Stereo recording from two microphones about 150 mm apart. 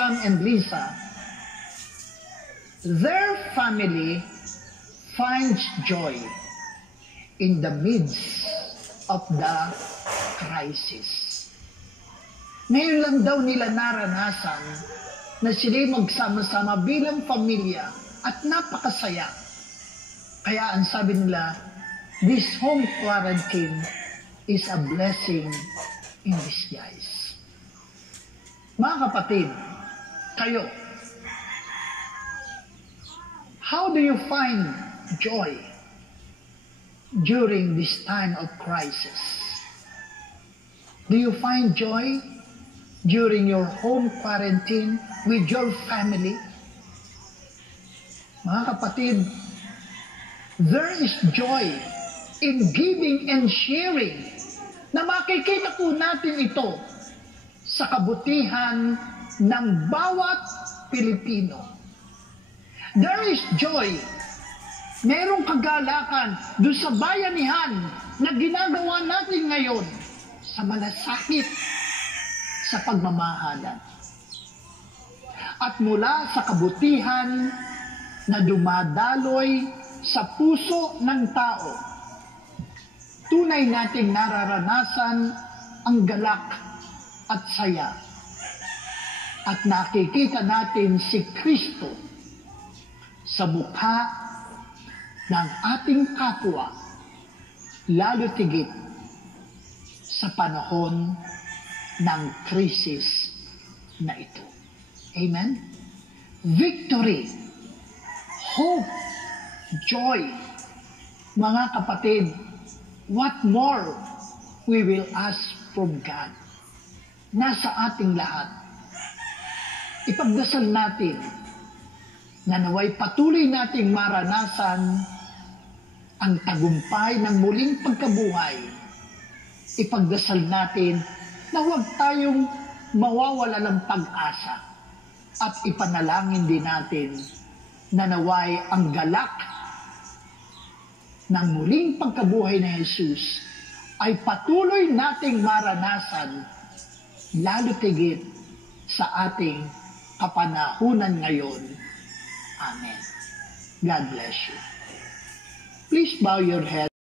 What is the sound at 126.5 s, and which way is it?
A woman's voice, 5° right (ahead or behind).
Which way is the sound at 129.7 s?
15° left (ahead or behind).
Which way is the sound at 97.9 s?
10° left (ahead or behind).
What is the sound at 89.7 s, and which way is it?
A woman's voice, 15° left (ahead or behind).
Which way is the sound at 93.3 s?
10° left (ahead or behind).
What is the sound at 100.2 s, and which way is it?
A woman's voice, 10° left (ahead or behind).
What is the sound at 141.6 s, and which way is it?
A woman's voice, 15° left (ahead or behind).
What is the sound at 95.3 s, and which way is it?
A woman's voice, 10° left (ahead or behind).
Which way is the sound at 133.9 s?
15° left (ahead or behind).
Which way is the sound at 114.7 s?
15° left (ahead or behind).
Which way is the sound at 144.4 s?
10° left (ahead or behind).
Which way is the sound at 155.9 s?
10° left (ahead or behind).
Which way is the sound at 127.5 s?
15° left (ahead or behind).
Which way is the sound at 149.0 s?
15° left (ahead or behind).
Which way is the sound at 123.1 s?
15° left (ahead or behind).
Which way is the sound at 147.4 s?
15° left (ahead or behind).